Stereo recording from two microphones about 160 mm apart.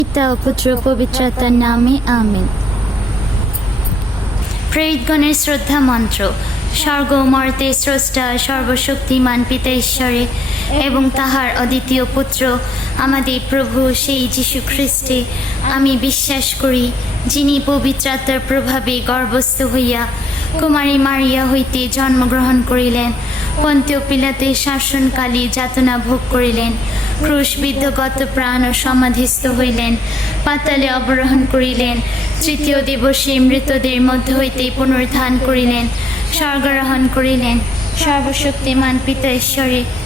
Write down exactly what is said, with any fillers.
পিতা ও পুত্র পবিত্রাত্মার নামে আমিন। প্রেরিতগণের শ্রদ্ধা মন্ত্র। স্বর্গ মর্তে স্রষ্টা সর্বশক্তিমান পিতা ঈশ্বরে এবং তাহার অদ্বিতীয় পুত্র আমাদের প্রভু সেই যীশু খ্রিস্টে আমি বিশ্বাস করি, যিনি পবিত্র আত্মার প্রভাবে গর্ভস্থ হইয়া কুমারী মারিয়া হইতে জন্মগ্রহণ করিলেন, পন্তীয় পিলাতের শাসনকালে যাতনা ভোগ করিলেন, ক্রুশবিদ্ধ গত প্রাণ ও সমাধিস্থ হইলেন, পাতালে অবরোহণ করিলেন, তৃতীয় দিবসে মৃতদের মধ্য হইতে পুনরুত্থান করিলেন, স্বর্গারোহণ করিলেন, সর্বশক্তিমান পিতা ঈশ্বরে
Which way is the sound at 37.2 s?
5° left (ahead or behind).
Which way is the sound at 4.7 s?
Centre (ahead or behind).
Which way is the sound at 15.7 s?
5° left (ahead or behind).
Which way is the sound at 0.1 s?
20° right (ahead or behind).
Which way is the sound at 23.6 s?
5° left (ahead or behind).